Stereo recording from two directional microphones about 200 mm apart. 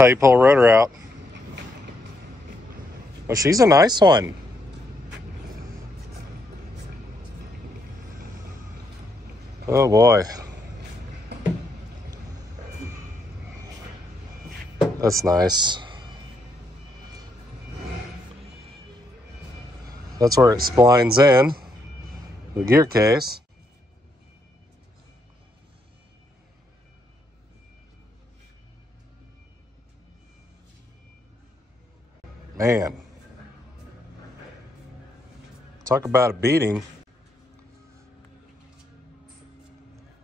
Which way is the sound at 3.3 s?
15° right (ahead or behind).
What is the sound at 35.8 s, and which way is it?
A man's voice, 15° right (ahead or behind).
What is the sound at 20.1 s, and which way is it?
A man's voice, 15° right (ahead or behind).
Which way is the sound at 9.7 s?
15° right (ahead or behind).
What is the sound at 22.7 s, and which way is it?
A man's voice, 15° right (ahead or behind).